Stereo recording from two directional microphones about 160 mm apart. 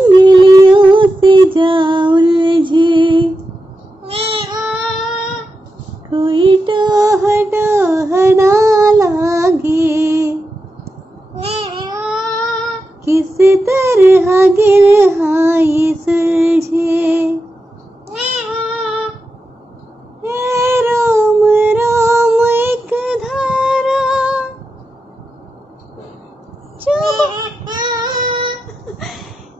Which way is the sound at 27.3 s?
25° right (ahead or behind).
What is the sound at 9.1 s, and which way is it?
Child singing, 20° right (ahead or behind).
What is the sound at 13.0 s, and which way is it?
Child singing, 20° right (ahead or behind).